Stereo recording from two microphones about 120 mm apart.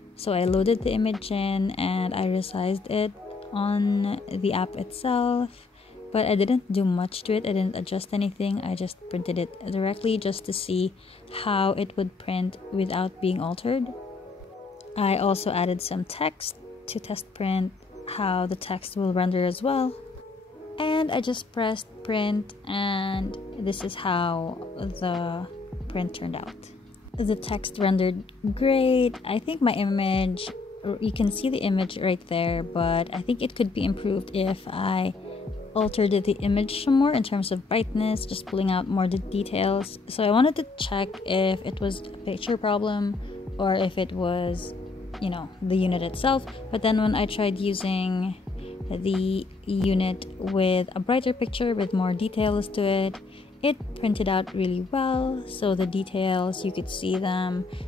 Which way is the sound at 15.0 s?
60° left (ahead or behind).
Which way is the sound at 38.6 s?
50° left (ahead or behind).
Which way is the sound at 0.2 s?
55° left (ahead or behind).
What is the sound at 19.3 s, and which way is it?
A woman's voice, 50° left (ahead or behind).